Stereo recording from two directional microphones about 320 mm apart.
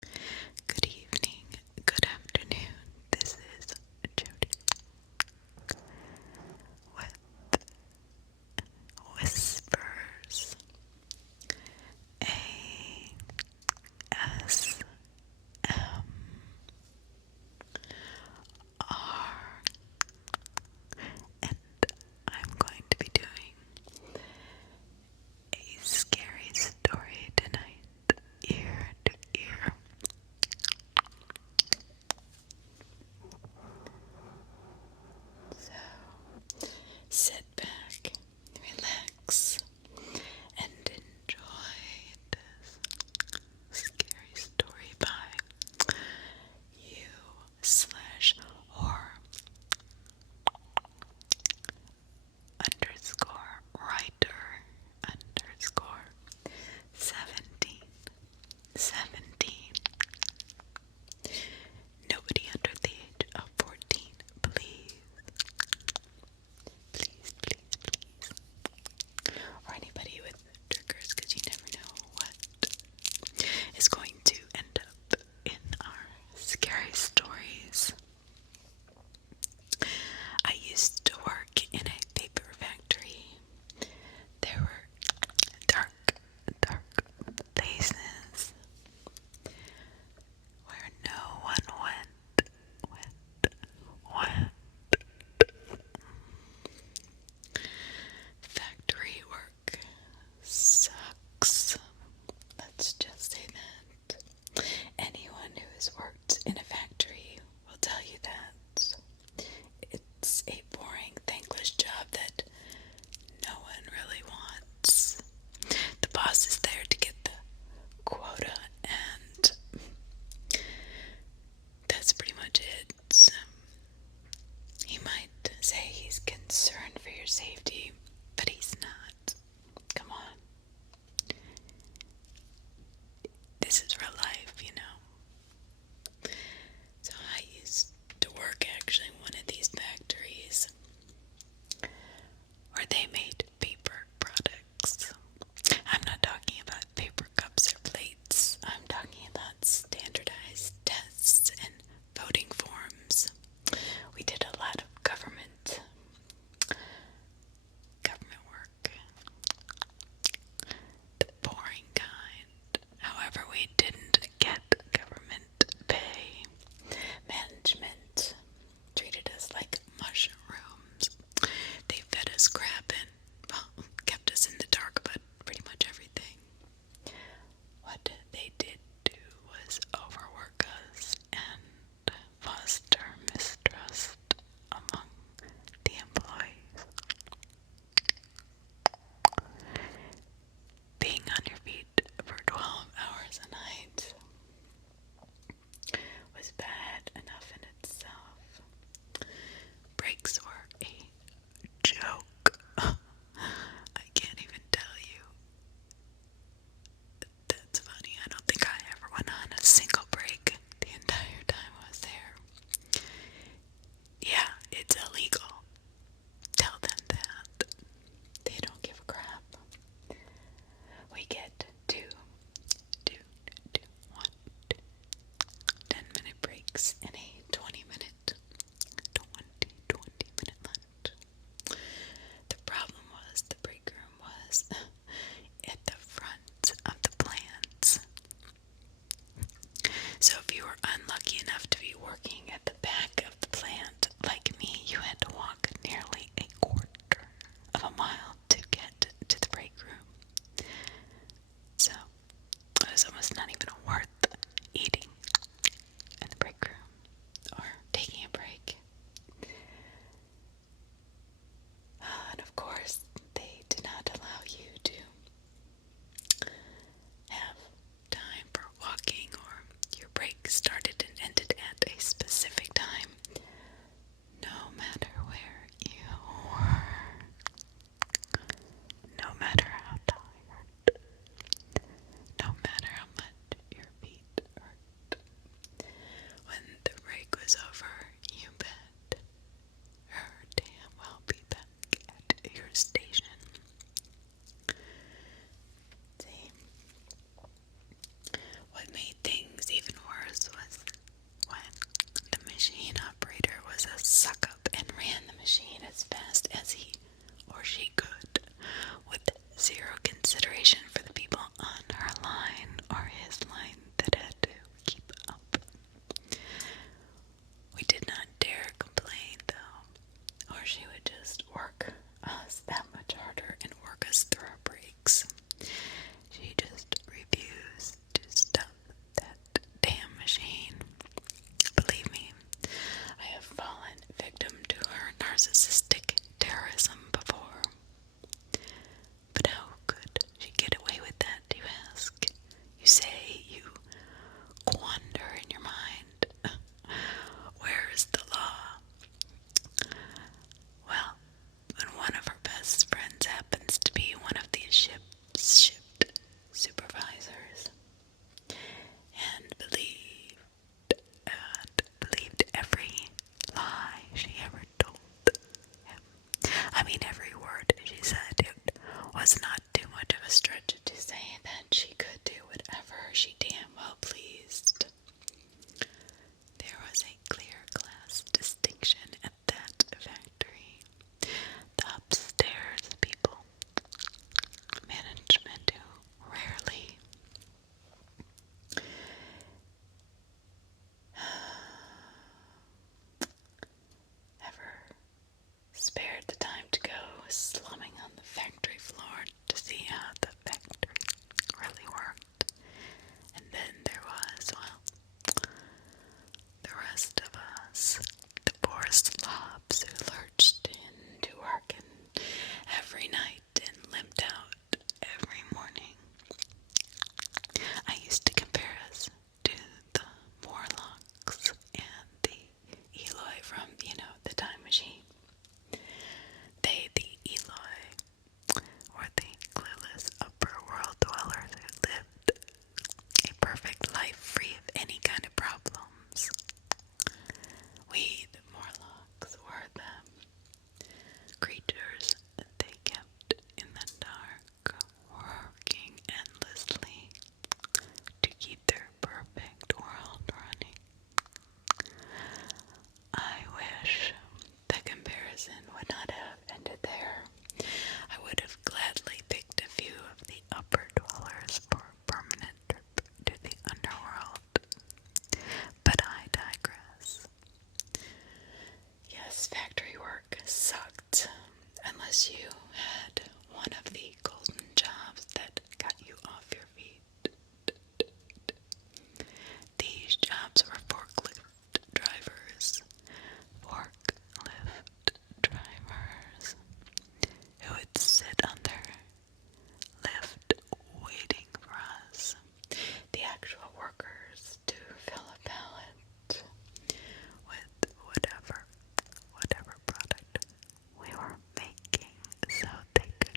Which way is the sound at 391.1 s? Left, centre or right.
Centre.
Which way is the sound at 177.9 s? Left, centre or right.
Centre.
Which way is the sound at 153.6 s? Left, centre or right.
Centre.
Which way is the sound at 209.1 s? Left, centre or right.
Left.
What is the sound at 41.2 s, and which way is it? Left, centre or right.
Whispering, left.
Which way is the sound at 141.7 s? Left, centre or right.
Centre.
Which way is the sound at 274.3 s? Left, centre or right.
Right.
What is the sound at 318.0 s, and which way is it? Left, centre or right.
Whispering, right.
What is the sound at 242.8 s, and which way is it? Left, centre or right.
Whispering, centre.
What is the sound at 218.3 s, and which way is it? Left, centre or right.
Whispering, centre.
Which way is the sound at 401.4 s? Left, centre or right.
Left.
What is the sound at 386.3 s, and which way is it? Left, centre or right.
Whispering, right.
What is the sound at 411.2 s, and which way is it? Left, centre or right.
Whispering, centre.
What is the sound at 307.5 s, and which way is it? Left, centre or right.
Whispering, right.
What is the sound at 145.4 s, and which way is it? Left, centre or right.
Whispering, right.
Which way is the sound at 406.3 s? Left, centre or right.
Left.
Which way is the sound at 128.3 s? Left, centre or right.
Right.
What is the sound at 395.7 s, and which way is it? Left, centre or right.
Whispering, centre.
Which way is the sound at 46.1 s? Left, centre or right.
Left.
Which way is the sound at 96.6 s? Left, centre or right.
Left.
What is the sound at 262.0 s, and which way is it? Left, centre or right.
Whispering, centre.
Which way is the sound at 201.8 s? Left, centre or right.
Left.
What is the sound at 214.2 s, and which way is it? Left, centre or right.
Whispering, left.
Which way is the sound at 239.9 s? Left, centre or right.
Left.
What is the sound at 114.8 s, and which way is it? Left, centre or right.
Whispering, left.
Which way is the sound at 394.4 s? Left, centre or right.
Centre.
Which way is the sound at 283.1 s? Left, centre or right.
Right.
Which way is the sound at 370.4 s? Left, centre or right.
Left.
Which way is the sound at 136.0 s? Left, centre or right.
Left.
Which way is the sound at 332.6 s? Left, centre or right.
Left.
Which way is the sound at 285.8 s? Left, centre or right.
Centre.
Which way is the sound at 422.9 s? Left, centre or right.
Right.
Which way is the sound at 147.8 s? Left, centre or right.
Right.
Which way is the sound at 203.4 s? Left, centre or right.
Left.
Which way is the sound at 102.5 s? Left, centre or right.
Centre.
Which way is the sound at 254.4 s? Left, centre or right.
Right.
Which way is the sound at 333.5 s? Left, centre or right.
Centre.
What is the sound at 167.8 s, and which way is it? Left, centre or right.
Whispering, centre.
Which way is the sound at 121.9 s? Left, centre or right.
Left.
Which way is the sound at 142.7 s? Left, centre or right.
Right.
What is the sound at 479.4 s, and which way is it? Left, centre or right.
Whispering, right.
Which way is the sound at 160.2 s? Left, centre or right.
Right.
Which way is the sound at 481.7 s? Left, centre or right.
Right.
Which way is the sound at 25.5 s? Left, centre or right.
Right.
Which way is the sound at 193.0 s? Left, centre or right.
Right.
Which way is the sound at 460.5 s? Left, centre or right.
Left.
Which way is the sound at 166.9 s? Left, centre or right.
Centre.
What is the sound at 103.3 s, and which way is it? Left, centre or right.
Whispering, centre.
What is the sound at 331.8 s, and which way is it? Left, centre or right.
Whispering, left.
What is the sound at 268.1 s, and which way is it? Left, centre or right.
Whispering, left.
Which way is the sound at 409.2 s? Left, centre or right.
Left.